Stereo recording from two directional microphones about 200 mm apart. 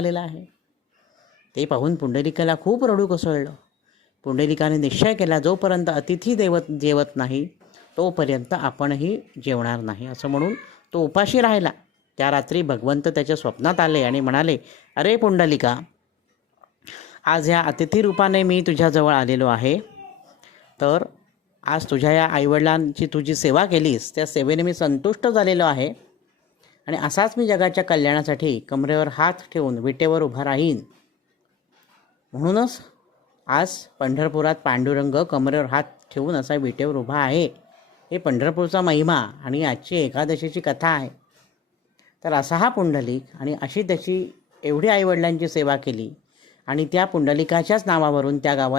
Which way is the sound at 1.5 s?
30° left (ahead or behind).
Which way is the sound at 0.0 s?
30° left (ahead or behind).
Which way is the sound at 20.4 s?
30° left (ahead or behind).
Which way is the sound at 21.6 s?
30° left (ahead or behind).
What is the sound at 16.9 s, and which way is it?
Speech, 35° left (ahead or behind).